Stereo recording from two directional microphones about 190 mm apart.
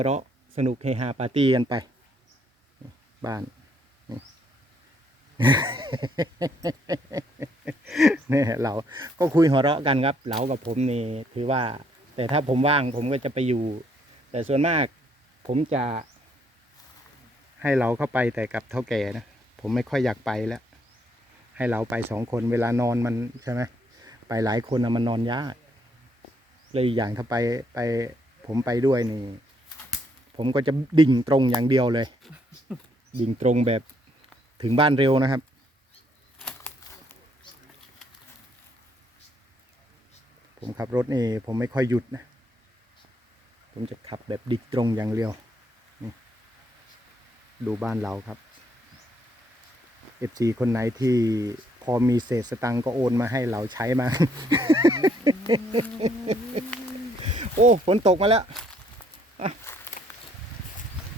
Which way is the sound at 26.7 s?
30° right (ahead or behind).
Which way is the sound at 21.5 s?
10° right (ahead or behind).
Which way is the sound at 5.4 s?
25° right (ahead or behind).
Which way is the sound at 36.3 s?
5° left (ahead or behind).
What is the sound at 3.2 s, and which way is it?
Speech, 15° right (ahead or behind).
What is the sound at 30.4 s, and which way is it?
Speech, 25° right (ahead or behind).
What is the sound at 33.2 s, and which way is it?
Speech, 35° right (ahead or behind).